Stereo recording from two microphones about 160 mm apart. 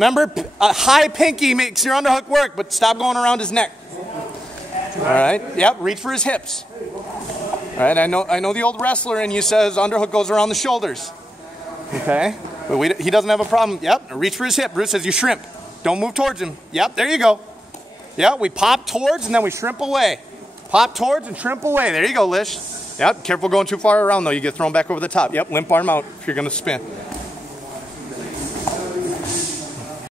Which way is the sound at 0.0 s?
Centre (ahead or behind).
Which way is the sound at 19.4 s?
15° right (ahead or behind).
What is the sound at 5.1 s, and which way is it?
Speech, 5° left (ahead or behind).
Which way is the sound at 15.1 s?
5° right (ahead or behind).